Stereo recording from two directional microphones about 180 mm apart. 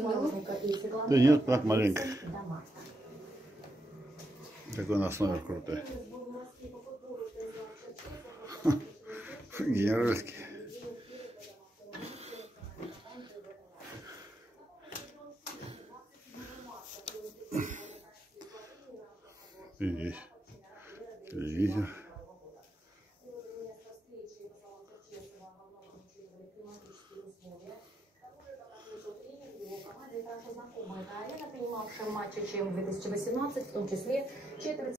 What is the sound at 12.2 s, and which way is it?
Music, 35° right (ahead or behind).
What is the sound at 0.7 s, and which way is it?
Speech, 20° right (ahead or behind).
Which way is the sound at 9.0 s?
10° right (ahead or behind).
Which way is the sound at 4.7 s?
15° right (ahead or behind).